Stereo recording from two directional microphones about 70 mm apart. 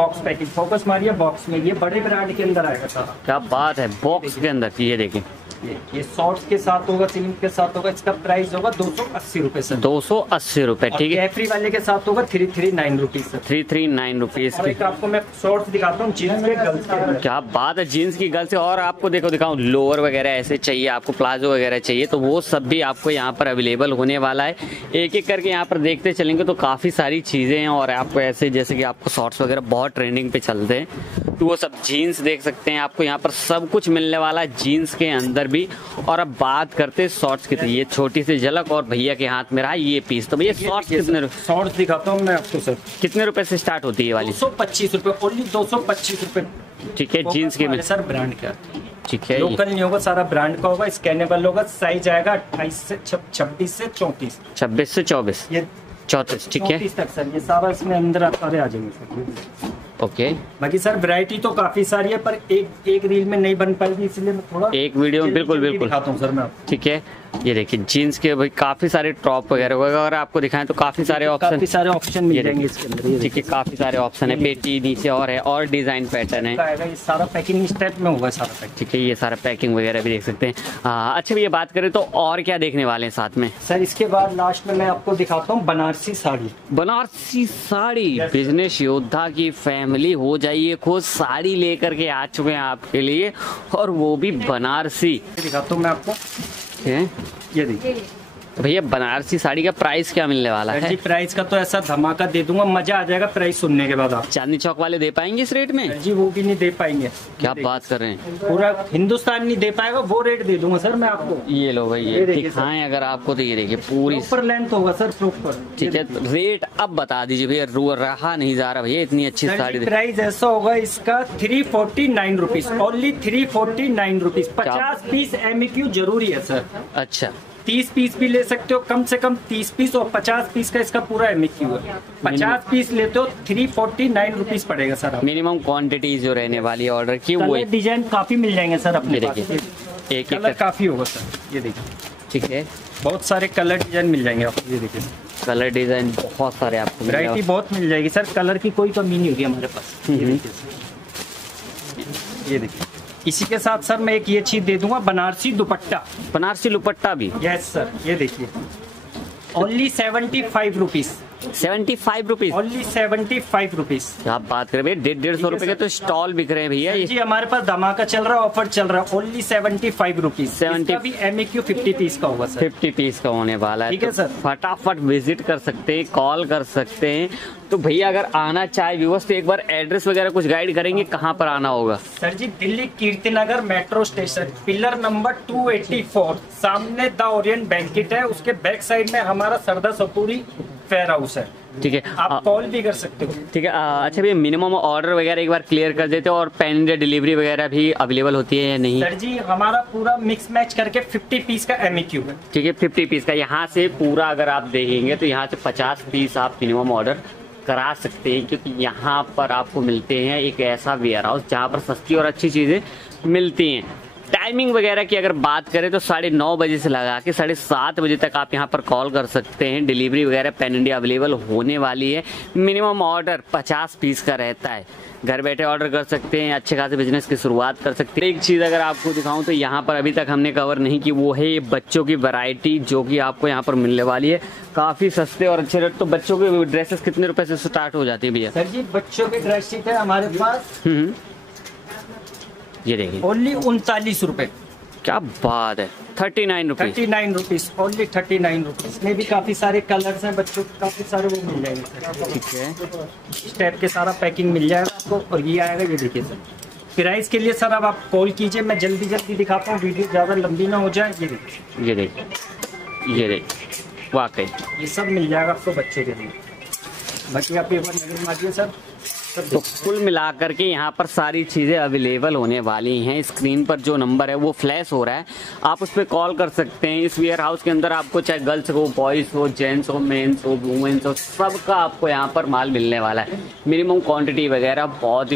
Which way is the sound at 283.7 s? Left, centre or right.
Centre.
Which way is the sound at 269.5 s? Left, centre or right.
Left.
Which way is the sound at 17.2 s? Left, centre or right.
Left.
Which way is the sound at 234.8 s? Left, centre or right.
Right.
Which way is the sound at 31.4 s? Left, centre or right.
Centre.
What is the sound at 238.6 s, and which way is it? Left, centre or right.
Speech, centre.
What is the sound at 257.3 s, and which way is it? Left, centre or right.
Speech, centre.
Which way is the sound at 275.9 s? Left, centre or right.
Left.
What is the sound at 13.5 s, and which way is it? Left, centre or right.
Speech, left.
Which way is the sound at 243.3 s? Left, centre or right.
Centre.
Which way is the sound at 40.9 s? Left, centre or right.
Centre.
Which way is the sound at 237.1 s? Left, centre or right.
Left.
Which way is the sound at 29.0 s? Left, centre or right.
Left.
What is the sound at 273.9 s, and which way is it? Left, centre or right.
Speech, left.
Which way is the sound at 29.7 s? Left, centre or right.
Left.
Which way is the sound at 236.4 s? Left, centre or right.
Left.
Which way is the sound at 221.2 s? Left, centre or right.
Left.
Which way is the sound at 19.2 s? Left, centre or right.
Centre.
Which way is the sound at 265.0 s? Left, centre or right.
Centre.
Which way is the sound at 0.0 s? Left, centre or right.
Centre.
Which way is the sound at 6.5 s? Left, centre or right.
Centre.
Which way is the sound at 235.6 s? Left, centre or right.
Left.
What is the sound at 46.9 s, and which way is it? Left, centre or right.
Speech, left.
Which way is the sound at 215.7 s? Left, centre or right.
Centre.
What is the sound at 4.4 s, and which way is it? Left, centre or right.
Speech, left.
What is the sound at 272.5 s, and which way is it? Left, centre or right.
Speech, left.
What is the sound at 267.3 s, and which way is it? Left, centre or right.
Speech, right.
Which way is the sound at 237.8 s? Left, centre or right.
Left.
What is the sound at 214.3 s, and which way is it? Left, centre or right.
Speech, centre.